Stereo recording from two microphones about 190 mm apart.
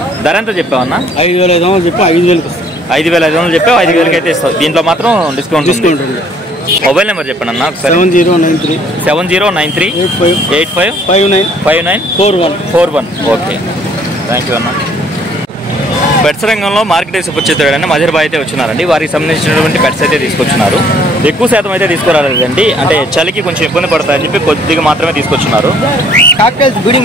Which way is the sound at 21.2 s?
10° right (ahead or behind).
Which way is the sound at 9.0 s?
5° right (ahead or behind).